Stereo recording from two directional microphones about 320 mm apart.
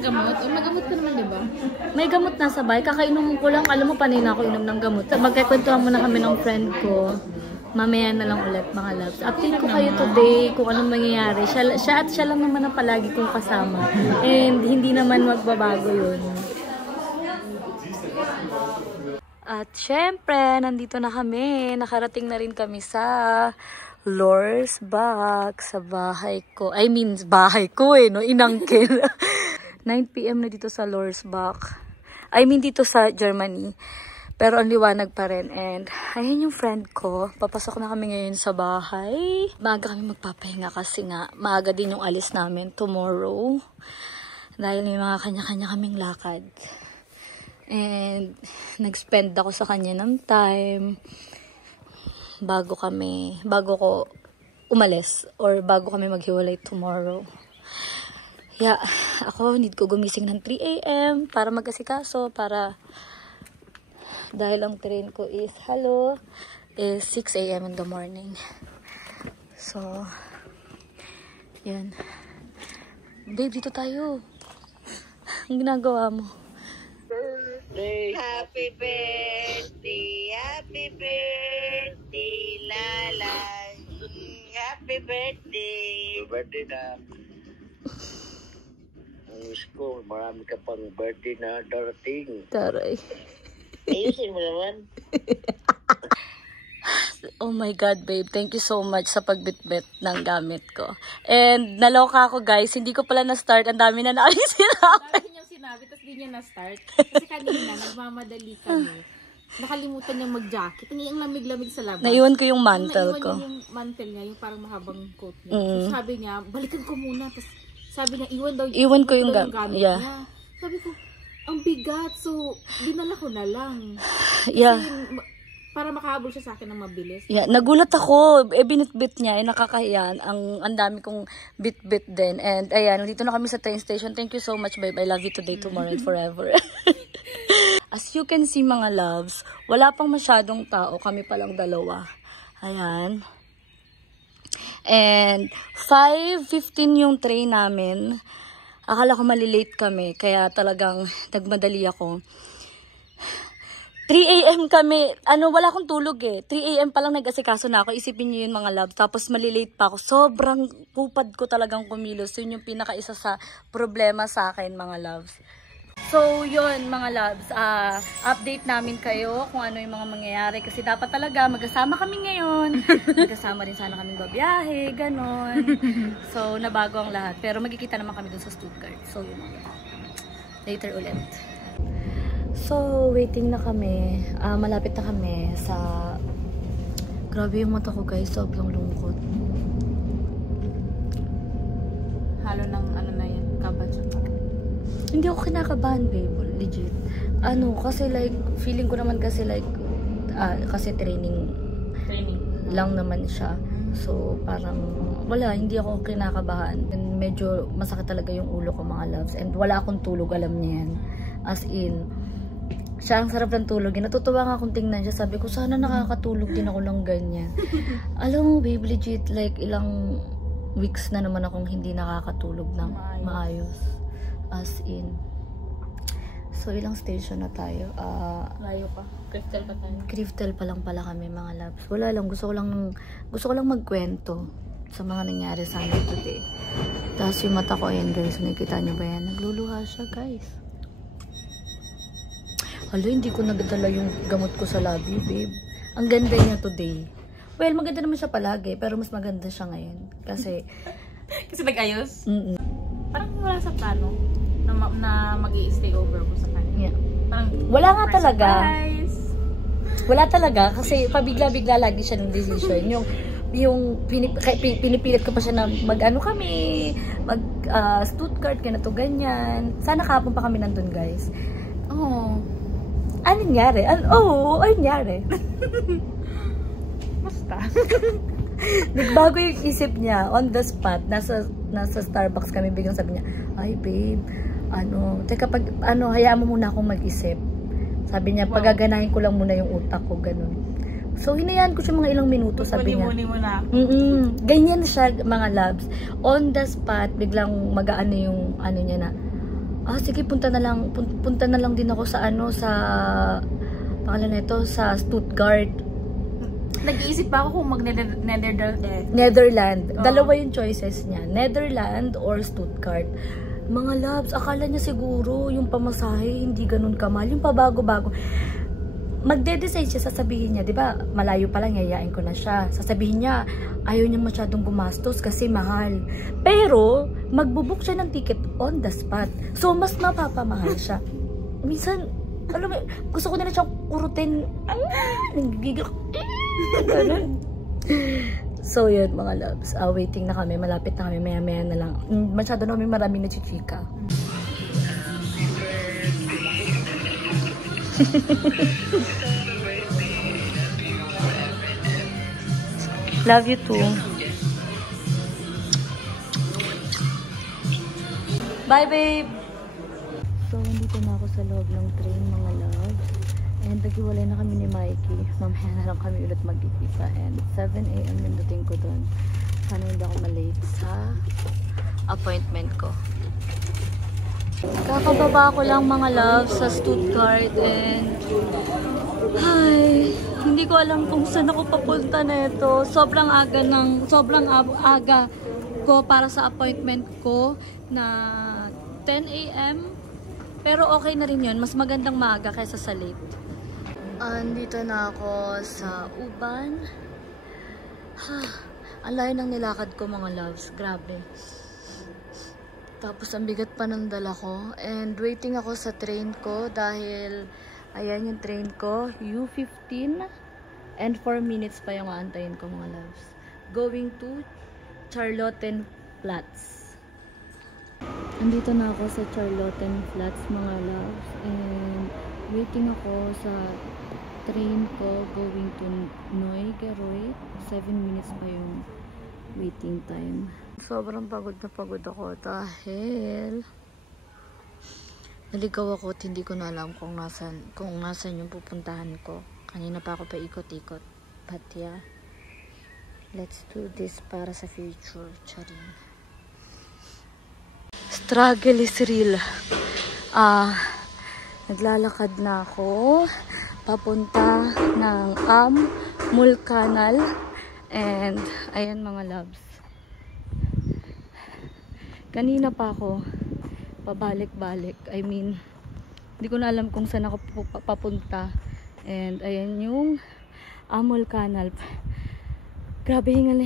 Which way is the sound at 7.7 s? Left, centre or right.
Centre.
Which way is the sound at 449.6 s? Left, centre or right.
Centre.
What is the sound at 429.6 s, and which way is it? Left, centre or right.
A woman's voice, centre.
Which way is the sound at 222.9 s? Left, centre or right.
Centre.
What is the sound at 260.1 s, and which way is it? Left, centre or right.
Speech, centre.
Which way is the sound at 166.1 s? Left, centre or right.
Centre.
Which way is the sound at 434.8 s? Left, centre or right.
Centre.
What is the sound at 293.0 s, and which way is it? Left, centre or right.
A woman's voice, centre.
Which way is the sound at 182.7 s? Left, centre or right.
Centre.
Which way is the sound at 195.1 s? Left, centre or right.
Centre.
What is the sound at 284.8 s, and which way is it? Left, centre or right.
A woman's voice, centre.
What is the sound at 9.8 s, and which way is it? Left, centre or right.
A woman's voice, centre.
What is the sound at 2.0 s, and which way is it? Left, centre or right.
A woman's voice, centre.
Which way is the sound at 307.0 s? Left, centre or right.
Centre.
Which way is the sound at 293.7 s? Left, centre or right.
Centre.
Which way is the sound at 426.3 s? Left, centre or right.
Centre.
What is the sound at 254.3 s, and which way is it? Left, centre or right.
Speech, centre.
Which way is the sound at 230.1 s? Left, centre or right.
Centre.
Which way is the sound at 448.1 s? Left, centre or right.
Centre.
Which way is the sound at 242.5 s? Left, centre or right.
Centre.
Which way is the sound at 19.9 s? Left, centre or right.
Centre.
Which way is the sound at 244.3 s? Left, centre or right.
Centre.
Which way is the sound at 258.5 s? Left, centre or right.
Centre.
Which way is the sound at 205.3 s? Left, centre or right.
Centre.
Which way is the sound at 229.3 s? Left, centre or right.
Centre.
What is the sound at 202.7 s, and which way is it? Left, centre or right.
A woman's voice, centre.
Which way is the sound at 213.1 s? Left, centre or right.
Centre.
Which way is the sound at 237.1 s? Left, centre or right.
Centre.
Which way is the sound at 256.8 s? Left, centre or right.
Centre.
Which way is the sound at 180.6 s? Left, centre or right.
Centre.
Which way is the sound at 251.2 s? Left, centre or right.
Centre.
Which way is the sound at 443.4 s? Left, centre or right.
Centre.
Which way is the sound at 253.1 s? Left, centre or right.
Centre.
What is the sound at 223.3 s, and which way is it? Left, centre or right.
A woman's voice, centre.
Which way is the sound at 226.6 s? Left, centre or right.
Centre.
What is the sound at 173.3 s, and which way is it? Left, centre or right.
A woman's voice, centre.